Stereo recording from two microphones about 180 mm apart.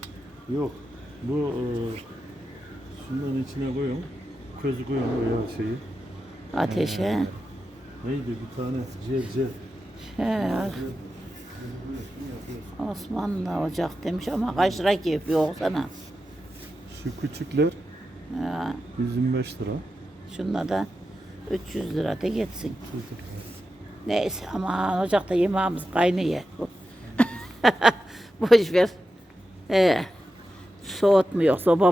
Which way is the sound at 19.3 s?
65° right (ahead or behind).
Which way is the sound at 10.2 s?
Centre (ahead or behind).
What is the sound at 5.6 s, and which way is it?
Speech, 65° right (ahead or behind).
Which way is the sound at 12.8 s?
Centre (ahead or behind).